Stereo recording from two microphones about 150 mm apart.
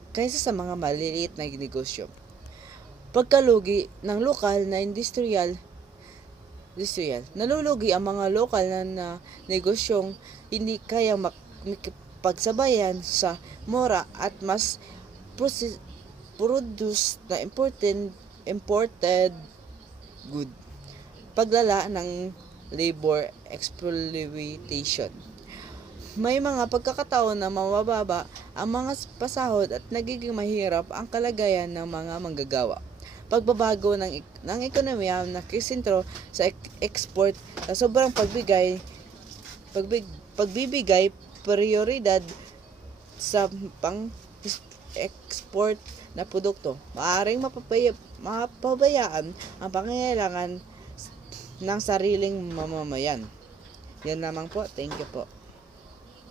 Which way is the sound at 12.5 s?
20° right (ahead or behind).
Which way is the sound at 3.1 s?
20° right (ahead or behind).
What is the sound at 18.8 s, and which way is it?
Speech, 25° right (ahead or behind).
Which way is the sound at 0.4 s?
20° right (ahead or behind).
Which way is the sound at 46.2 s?
25° right (ahead or behind).